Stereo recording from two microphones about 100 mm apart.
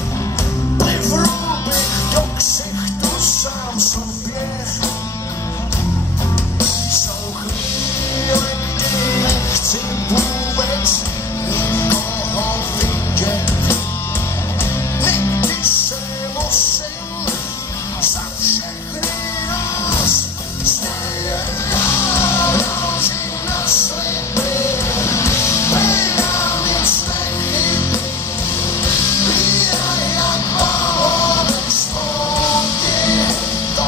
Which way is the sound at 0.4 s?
30° left (ahead or behind).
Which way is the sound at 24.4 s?
25° left (ahead or behind).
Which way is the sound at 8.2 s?
25° left (ahead or behind).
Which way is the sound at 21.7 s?
25° left (ahead or behind).